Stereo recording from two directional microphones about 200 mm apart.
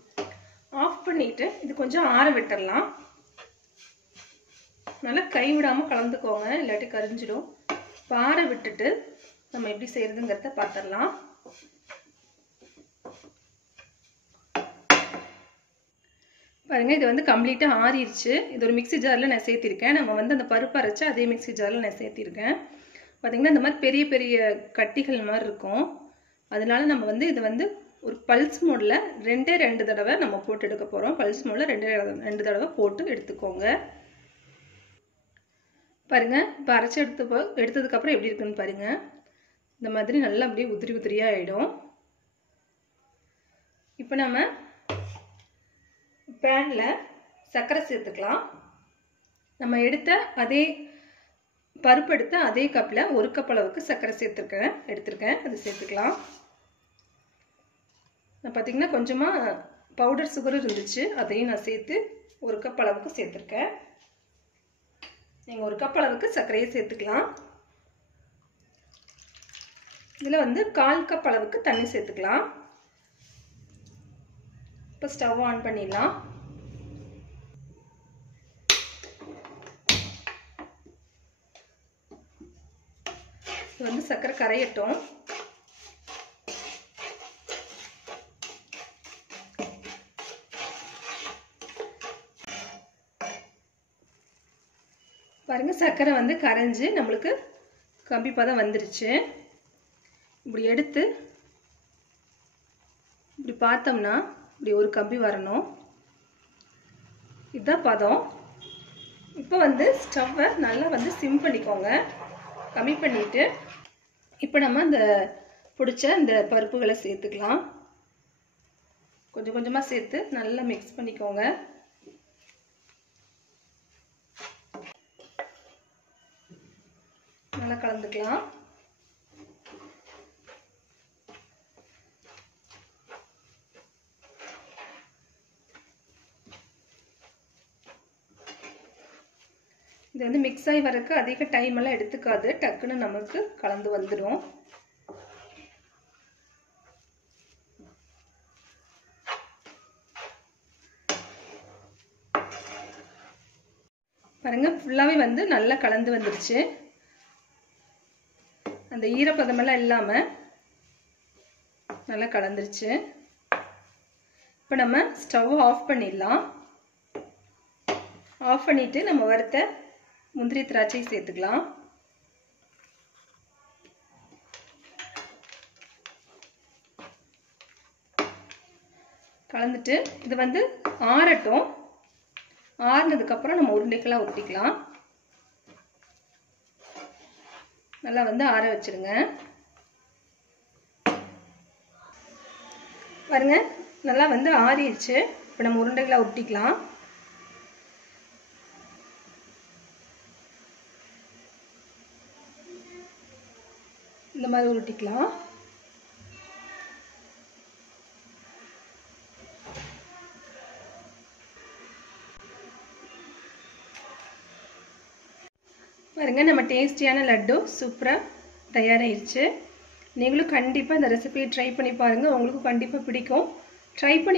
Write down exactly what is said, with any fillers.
Of பண்ணிட்டு இது கொஞ்சம் ஆற விட்டுறலாம். நல்லா கைவிடாமல் கலந்துக்கோங்க, இல்லாட்டி கரிஞ்சிடும். ஆற விட்டுட்டு நம்ம எப்படி செய்யறதுங்கிறத பார்த்துடலாம். பாருங்க, இது வந்து கம்ப்ளீட்டாக ஆறிடுச்சு. இது ஒரு மிக்சி ஜாரில் நான் சேர்த்திருக்கேன். நம்ம வந்து அந்த பருப்பு அரைச்சி அதே மிக்சி ஜாரில் நான் சேர்த்திருக்கேன். பார்த்தீங்கன்னா இந்த மாதிரி பெரிய பெரிய கட்டிகள் மாதிரி இருக்கும். அதனால நம்ம வந்து இதை வந்து ஒரு பல்ஸ் மோடில் ரெண்டே ரெண்டு தடவை நம்ம போட்டு எடுக்க போகிறோம். பல்ஸ் மோடில் ரெண்டே ரெண்டு தடவை போட்டு எடுத்துக்கோங்க. பாருங்கள், இப்போ அரைச்சி எடுத்து எடுத்ததுக்கப்புறம் எப்படி இருக்குன்னு பாருங்கள். இந்த மாதிரி நல்லா அப்படியே உதிரி உதிரியாக ஆகிடும். இப்போ நம்ம பேனில் சர்க்கரை சேர்த்துக்கலாம். நம்ம எடுத்த அதே பருப்பு எடுத்த அதே கப்பில் ஒரு கப் அளவுக்கு சர்க்கரை சேர்த்துருக்கேன் எடுத்துருக்கேன் அது சேர்த்துக்கலாம். நான் பார்த்திங்கன்னா கொஞ்சமாக பவுடர் சுகர் இருந்துச்சு, அதையும் நான் சேர்த்து ஒரு கப் அளவுக்கு சேர்த்துருக்கேன். நீங்கள் ஒரு கப் அளவுக்கு சர்க்கரையை சேர்த்துக்கலாம். இதில் வந்து கால் கப் அளவுக்கு தண்ணி சேர்த்துக்கலாம். இப்போ ஸ்டவ் ஆன் பண்ணிடலாம். இது வந்து சர்க்கரை கரையட்டும். பாருங்க, சர்க்கரை வந்து கரைஞ்சி நம்மளுக்கு கம்பி பதம் வந்துருச்சு. இப்படி எடுத்து இப்படி பார்த்தோம்னா இப்படி ஒரு கம்பி வரணும். இதுதான் பதம். இப்போ வந்து ஸ்டவ்வை நல்லா வந்து சிம் பண்ணிக்கோங்க, கம்மி பண்ணிட்டு இப்போ நம்ம அந்த பிடிச்ச இந்த பருப்புகளை சேர்த்துக்கலாம். கொஞ்சம் கொஞ்சமாக சேர்த்து நல்லா மிக்ஸ் பண்ணிக்கோங்க. நல்லா கலந்துக்கலாம். இது வந்து மிக்ஸ் ஆகி வரக்கு அதிக டைம் எல்லாம் எடுத்துக்காது, டக்குன்னு நமக்கு கலந்து வந்துடும். பாருங்க, ஃபுல்லாவே வந்து நல்லா கலந்து வந்துருச்சு. அந்த ஈரப்பதமெல்லாம் இல்லாம நல்லா கலந்துருச்சு. இப்போ நம்ம ஸ்டவ் ஆஃப் பண்ணிடலாம். ஆஃப் பண்ணிட்டு நம்ம வறுத்த முந்திரி திராட்சை சேர்த்துக்கலாம். கலந்துட்டு இது வந்து ஆறட்டும். ஆறுனதுக்கப்புறம் நம்ம உருண்டைக்கெல்லாம் ஊற்றிக்கலாம். நல்லா வந்து ஆற வச்சிருங்க. பாருங்க, நல்லா வந்து ஆறிடுச்சு. இப்போ நம்ம உருண்டைகளாக ஊற்றிக்கலாம். இந்த மாதிரி உருட்டிக்கலாம். பாருங்க, நம்ம டேஸ்டியான லட்டு சூப்பராக தயாராகிடுச்சு. நீங்களும் கண்டிப்பாக இந்த ரெசிபியை ட்ரை பண்ணி பாருங்கள், உங்களுக்கு கண்டிப்பாக பிடிக்கும். ட்ரை பண்ணி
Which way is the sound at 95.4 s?
50° left (ahead or behind).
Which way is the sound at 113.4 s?
45° left (ahead or behind).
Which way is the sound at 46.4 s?
50° left (ahead or behind).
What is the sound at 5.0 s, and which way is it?
A woman's voice, 45° left (ahead or behind).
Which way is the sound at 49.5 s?
45° left (ahead or behind).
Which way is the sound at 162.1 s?
50° left (ahead or behind).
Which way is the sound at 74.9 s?
45° left (ahead or behind).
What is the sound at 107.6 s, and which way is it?
A woman's voice, 50° left (ahead or behind).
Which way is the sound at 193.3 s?
50° left (ahead or behind).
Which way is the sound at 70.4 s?
50° left (ahead or behind).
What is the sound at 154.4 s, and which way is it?
A woman's voice, 50° left (ahead or behind).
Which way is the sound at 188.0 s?
50° left (ahead or behind).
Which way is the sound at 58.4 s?
45° left (ahead or behind).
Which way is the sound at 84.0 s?
50° left (ahead or behind).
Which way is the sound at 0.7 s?
45° left (ahead or behind).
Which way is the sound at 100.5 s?
50° left (ahead or behind).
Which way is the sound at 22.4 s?
50° left (ahead or behind).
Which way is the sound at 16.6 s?
50° left (ahead or behind).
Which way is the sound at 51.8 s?
50° left (ahead or behind).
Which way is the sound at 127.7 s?
50° left (ahead or behind).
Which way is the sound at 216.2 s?
50° left (ahead or behind).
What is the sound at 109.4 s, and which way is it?
A woman's voice, 55° left (ahead or behind).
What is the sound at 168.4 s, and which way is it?
A woman's voice, 55° left (ahead or behind).